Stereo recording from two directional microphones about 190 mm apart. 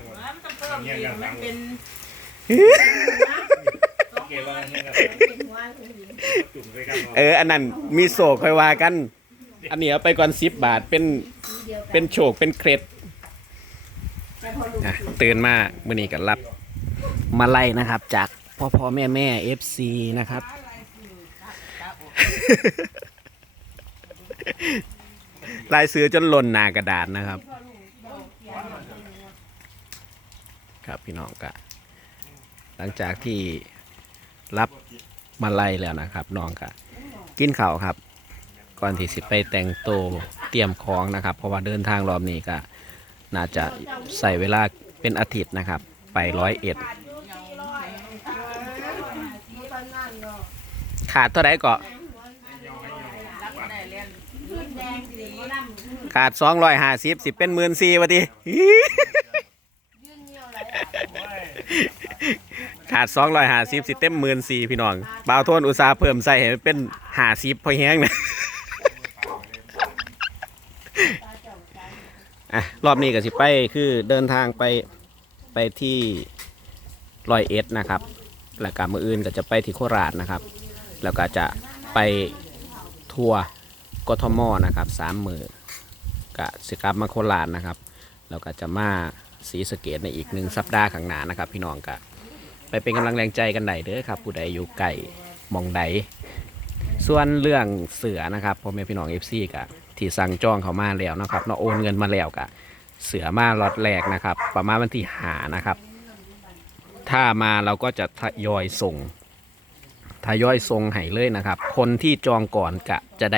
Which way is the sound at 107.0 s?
Centre (ahead or behind).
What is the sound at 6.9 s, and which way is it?
Speech, 10° right (ahead or behind).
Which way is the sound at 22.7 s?
15° right (ahead or behind).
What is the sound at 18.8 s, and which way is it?
Speech, 30° right (ahead or behind).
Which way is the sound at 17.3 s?
20° right (ahead or behind).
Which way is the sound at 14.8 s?
10° right (ahead or behind).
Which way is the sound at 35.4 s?
20° right (ahead or behind).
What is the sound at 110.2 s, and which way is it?
Speech, 10° right (ahead or behind).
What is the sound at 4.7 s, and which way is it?
Speech, 10° right (ahead or behind).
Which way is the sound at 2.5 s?
15° right (ahead or behind).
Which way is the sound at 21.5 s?
5° right (ahead or behind).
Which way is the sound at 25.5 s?
15° right (ahead or behind).